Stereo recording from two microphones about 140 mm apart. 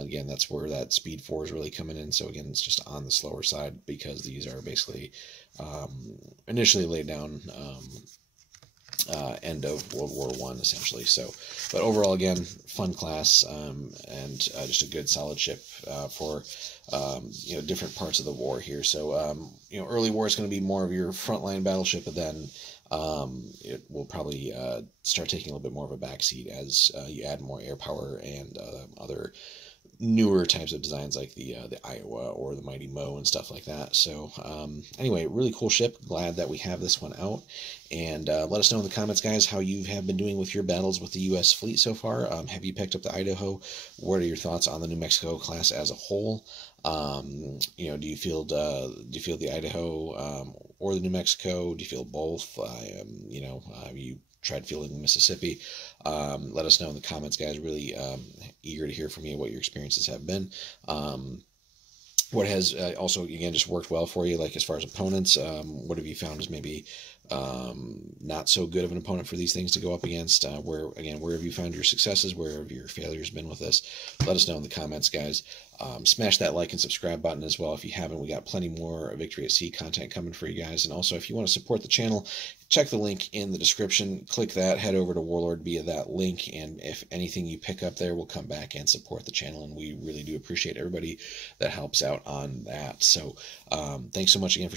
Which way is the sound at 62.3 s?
5° left (ahead or behind).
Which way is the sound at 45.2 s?
10° left (ahead or behind).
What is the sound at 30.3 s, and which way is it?
Speech, 5° left (ahead or behind).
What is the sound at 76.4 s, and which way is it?
Speech, 5° right (ahead or behind).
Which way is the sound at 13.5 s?
5° right (ahead or behind).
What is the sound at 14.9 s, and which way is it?
Speech, centre (ahead or behind).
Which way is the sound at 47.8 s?
5° left (ahead or behind).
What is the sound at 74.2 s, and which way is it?
Speech, 10° left (ahead or behind).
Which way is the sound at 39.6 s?
5° right (ahead or behind).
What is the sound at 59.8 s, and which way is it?
Speech, 15° left (ahead or behind).